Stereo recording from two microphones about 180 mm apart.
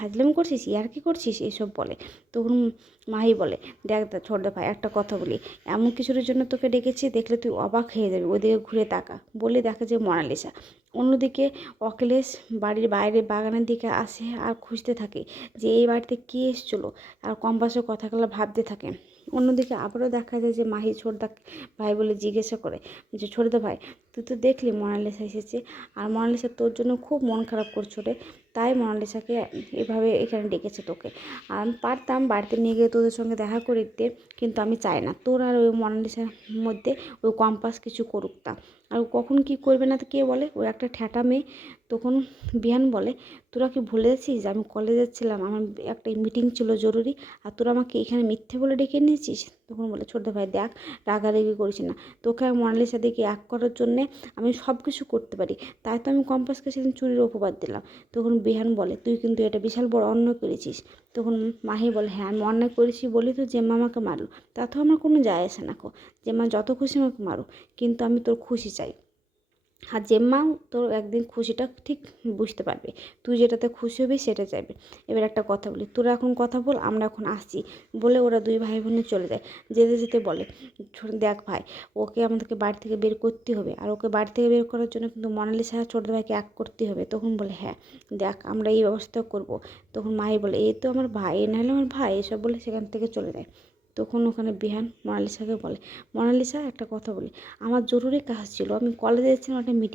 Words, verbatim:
ফাজলামি করছিস, ইয়ার কি করছিস, এসব বলে। তখন মাহি বলে, দেখ ছোটদা ভাই একটা কথা বলি, এমন কিছুর জন্য তোকে ডেকেছি, দেখলে তুই অবাক হয়ে যাবি, ওইদিকে ঘুরে তাকা। বলে দেখা যায় মোনালিসা। অন্যদিকে অখিলেশ বাড়ির বাইরে বাগানের দিকে আসে আর খুঁজতে থাকে যে এই বাড়িতে কে এসেছিলো, আর কম্পাসের কথাগুলো ভাবতে থাকে। অন্যদিকে আবারও দেখা যায় যে মাহি ছোটদা ভাই বলে জিজ্ঞাসা করে যে ছোটদা ভাই তুই তো দেখলি মোনালিসা এসেছে, আর মোনালিসা তোর জন্য খুব মন খারাপ করছো রে, তাই মোনালিসাকে এভাবে এখানে ডেকেছে তোকে। আর আমি পারতাম বাড়িতে নিয়ে গিয়ে তোদের সঙ্গে দেখা করে দিতে, কিন্তু আমি চাই না তোর আর ওই মোনালিসার মধ্যে ওই কম্পাস কিছু করুক। তা আর কখন কি করবে না তো কে বলে, ওই একটা ঠ্যাটা মেয়ে। তখন বিহান বলে, তোরা কি ভুলে যাচ্ছিস আমি কলেজে যাচ্ছিলাম, আমার একটা মিটিং ছিল জরুরি, আর তোরা আমাকে এখানে মিথ্যে বলে ডেকে নিয়েছিস। তখন বলে ছোটদা ভাই দেখ রাগারাগি করিস না, তোকে আর মোনালিসা দিকে এক করার জন্যে আমি সব কিছু করতে পারি, তাই তো আমি কম্পাসকে সেদিন চুরির অপবাদ দিলাম। তখন বিহান বলে, তুই কিন্তু এটা বিশাল বড় অন্যায় করেছিস। তখন মাহি বলে, হ্যাঁ আমি অন্যায় করেছি বলি তো জেম্মা আমাকে মারলো, তাতেও আমার কোনো যায় আসে না, জেম্মা যত খুশি আমাকে মারুক, কিন্তু আমি তোর খুশি চাই। আর জেম্মাও তোর একদিন খুশিটা ঠিক বুঝতে পারবে, তুই যেটাতে খুশি হবি সেটা চাইবে। এবার একটা কথা বলি, তোরা এখন কথা বল, আমরা এখন আসছি। বলে ওরা দুই ভাই বোনে চলে যায়। যেতে যেতে বলে, দেখ ভাই ওকে আমাদেরকে বাড়ি থেকে বের করতে হবে, আর ওকে বাড়ি থেকে বের করার জন্য কিন্তু মোনালিসা ছোটদা ভাইকে এক করতে হবে। তখন বলে, হ্যাঁ দেখ আমরা এই ব্যবস্থা করব। তখন মাই বলে, এই তো আমার ভাই, এ নাহলে আমার ভাই, এসব বলে সেখান থেকে চলে যায়। তখন ওখানে বিহান মোনালিসাকে বলে, মোনালিসা একটা কথা বলি, আমার জরুরি কাজ ছিল, আমি কলেজে যাচ্ছিলাম একটা মিটিং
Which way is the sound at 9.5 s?
15° right (ahead or behind).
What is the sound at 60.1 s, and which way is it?
Speech, 15° right (ahead or behind).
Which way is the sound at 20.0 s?
20° right (ahead or behind).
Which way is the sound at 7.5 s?
35° right (ahead or behind).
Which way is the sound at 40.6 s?
15° right (ahead or behind).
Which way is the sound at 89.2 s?
35° right (ahead or behind).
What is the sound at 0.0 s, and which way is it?
Speech, 10° right (ahead or behind).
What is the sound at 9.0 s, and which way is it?
Speech, 40° right (ahead or behind).